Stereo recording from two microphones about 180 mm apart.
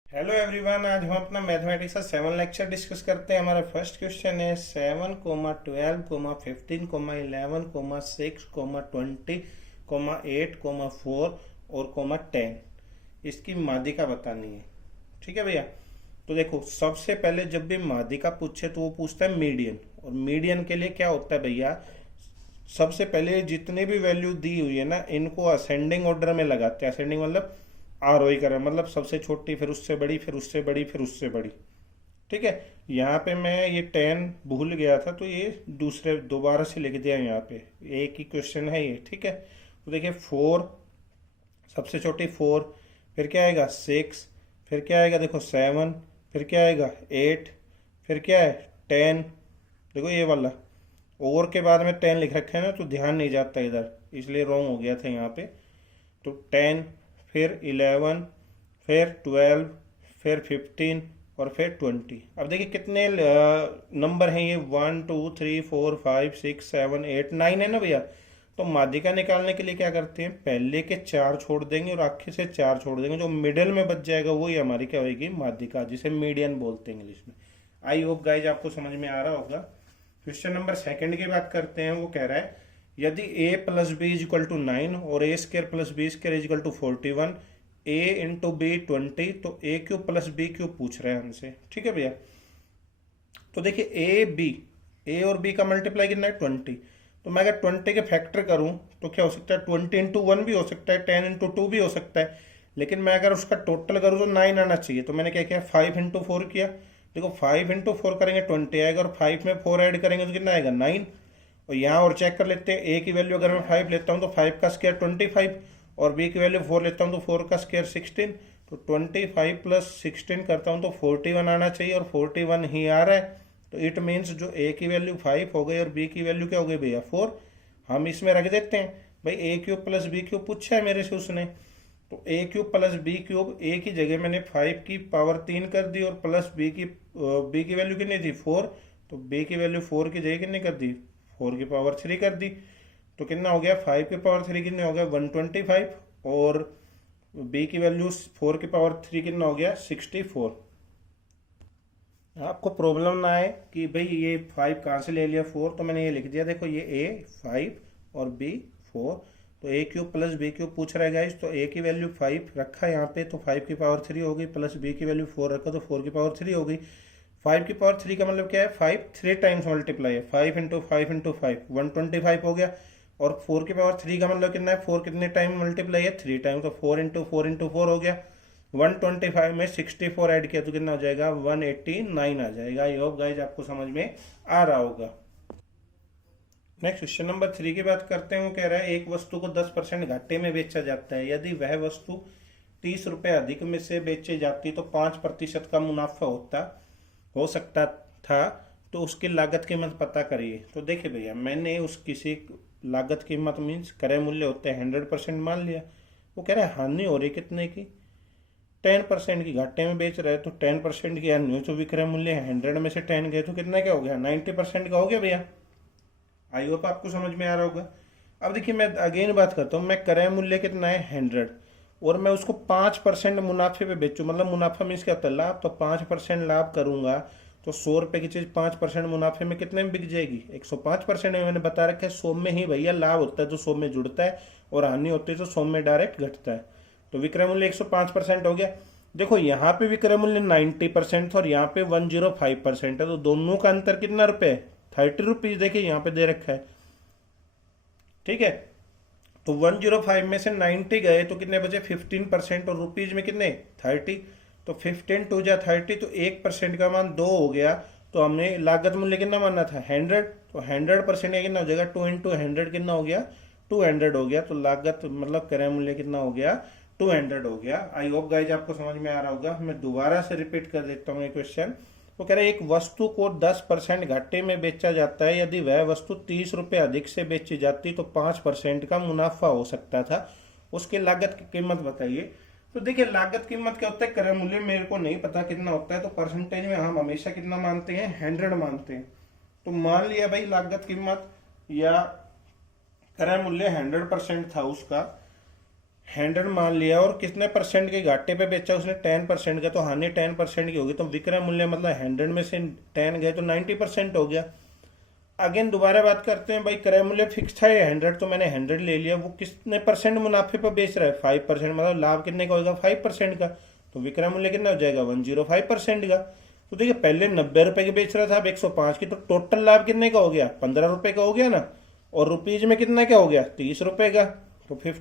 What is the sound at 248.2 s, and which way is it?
Speech, 40° left (ahead or behind).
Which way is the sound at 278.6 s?
35° left (ahead or behind).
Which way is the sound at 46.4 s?
45° left (ahead or behind).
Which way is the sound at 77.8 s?
50° left (ahead or behind).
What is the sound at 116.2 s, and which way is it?
Speech, 40° left (ahead or behind).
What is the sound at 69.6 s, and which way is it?
Speech, 40° left (ahead or behind).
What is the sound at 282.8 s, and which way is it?
Speech, 50° left (ahead or behind).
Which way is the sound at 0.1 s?
50° left (ahead or behind).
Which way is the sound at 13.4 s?
50° left (ahead or behind).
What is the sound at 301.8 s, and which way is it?
Speech, 35° left (ahead or behind).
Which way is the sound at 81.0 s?
55° left (ahead or behind).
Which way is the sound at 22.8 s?
45° left (ahead or behind).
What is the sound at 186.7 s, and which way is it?
Speech, 30° left (ahead or behind).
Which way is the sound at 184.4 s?
45° left (ahead or behind).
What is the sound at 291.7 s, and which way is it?
Speech, 45° left (ahead or behind).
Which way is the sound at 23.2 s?
45° left (ahead or behind).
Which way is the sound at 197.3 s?
40° left (ahead or behind).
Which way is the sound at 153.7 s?
50° left (ahead or behind).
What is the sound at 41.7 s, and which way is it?
Speech, 40° left (ahead or behind).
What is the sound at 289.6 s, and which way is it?
Speech, 55° left (ahead or behind).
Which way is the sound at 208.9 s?
35° left (ahead or behind).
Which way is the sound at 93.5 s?
45° left (ahead or behind).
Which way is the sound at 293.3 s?
40° left (ahead or behind).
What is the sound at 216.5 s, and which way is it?
Speech, 45° left (ahead or behind).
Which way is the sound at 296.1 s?
35° left (ahead or behind).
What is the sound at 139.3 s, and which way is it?
Speech, 45° left (ahead or behind).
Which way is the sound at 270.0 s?
45° left (ahead or behind).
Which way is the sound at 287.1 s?
60° left (ahead or behind).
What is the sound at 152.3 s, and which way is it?
Speech, 25° left (ahead or behind).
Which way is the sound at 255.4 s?
40° left (ahead or behind).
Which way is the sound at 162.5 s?
50° left (ahead or behind).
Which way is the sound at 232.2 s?
35° left (ahead or behind).